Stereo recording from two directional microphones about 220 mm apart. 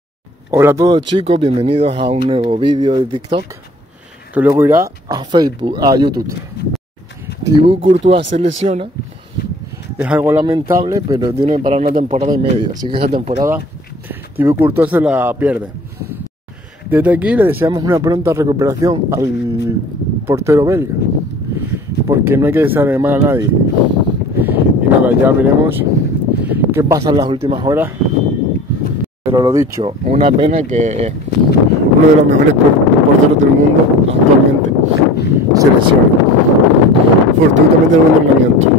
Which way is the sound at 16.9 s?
5° right (ahead or behind).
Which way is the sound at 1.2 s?
25° right (ahead or behind).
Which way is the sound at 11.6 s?
35° right (ahead or behind).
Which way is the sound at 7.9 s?
30° right (ahead or behind).